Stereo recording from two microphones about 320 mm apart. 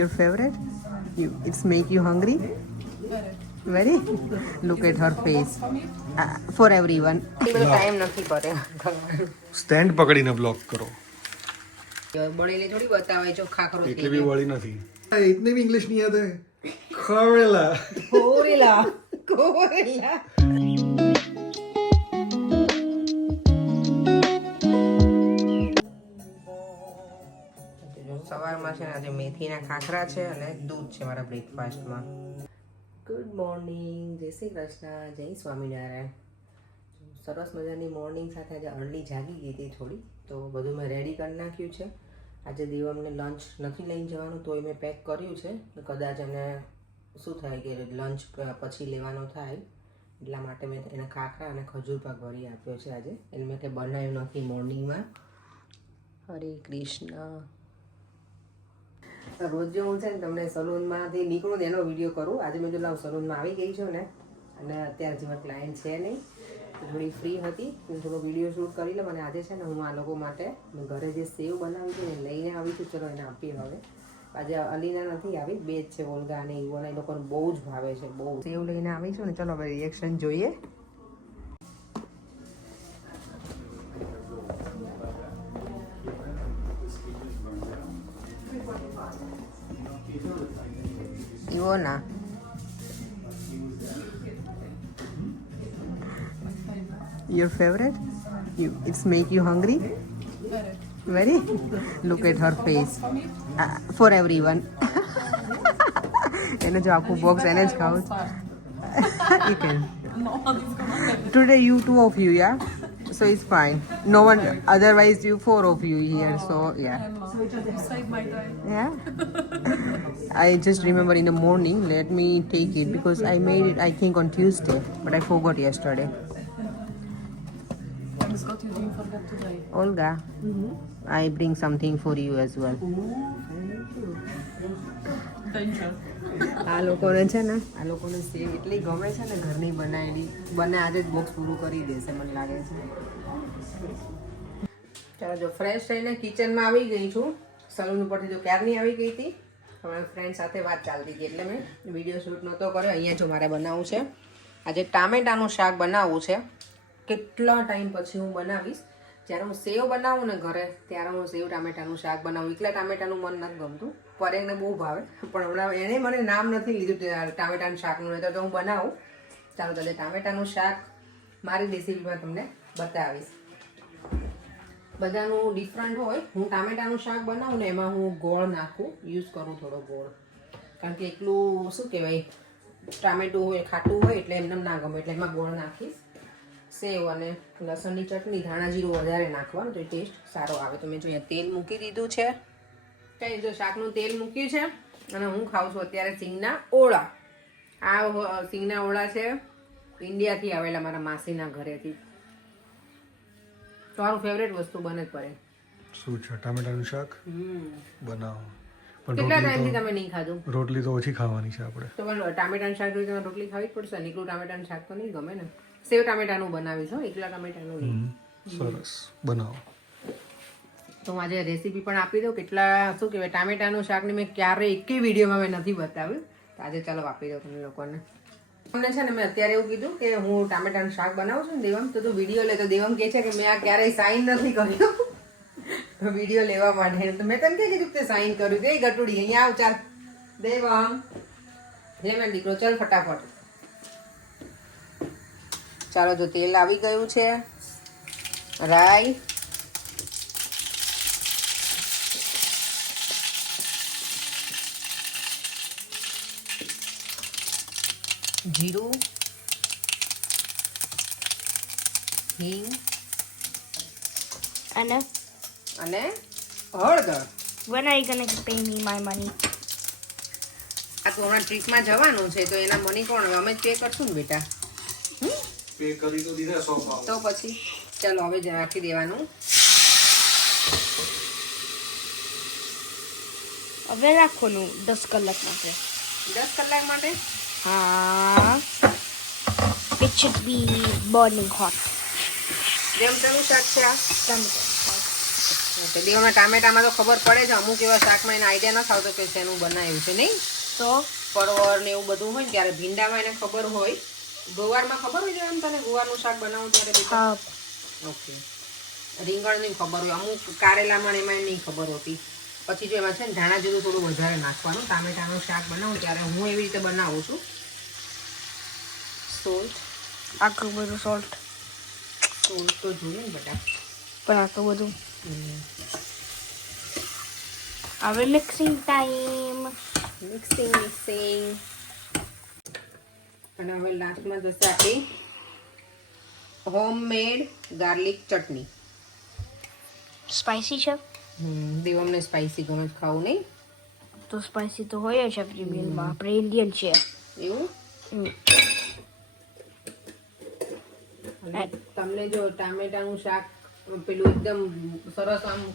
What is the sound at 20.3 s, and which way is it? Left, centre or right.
Music, centre.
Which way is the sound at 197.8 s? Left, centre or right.
Centre.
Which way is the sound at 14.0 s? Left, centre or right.
Centre.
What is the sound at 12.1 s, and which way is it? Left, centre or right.
Speech, right.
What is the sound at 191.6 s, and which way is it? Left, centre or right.
Speech, centre.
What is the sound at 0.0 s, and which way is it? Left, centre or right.
Speech, centre.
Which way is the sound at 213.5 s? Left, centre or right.
Centre.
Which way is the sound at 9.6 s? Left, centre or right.
Centre.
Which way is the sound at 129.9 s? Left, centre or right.
Centre.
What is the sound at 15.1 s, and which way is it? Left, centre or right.
Speech, left.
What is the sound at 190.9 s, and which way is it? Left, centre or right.
Speech, right.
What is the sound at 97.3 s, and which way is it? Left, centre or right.
A woman's voice, centre.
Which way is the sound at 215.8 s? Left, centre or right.
Centre.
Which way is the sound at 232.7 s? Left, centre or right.
Centre.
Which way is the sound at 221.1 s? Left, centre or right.
Centre.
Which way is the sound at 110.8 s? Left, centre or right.
Centre.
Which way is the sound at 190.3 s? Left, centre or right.
Centre.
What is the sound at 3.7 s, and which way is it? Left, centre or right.
Speech, centre.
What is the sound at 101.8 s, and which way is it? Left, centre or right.
A woman's voice, centre.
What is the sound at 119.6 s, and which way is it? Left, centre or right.
A woman's voice, centre.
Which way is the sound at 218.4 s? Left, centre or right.
Centre.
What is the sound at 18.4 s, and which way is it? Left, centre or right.
Speech, centre.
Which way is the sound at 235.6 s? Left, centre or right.
Centre.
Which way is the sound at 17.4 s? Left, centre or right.
Centre.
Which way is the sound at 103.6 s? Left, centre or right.
Centre.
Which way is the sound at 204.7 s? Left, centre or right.
Centre.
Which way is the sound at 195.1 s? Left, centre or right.
Centre.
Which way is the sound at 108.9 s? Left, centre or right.
Centre.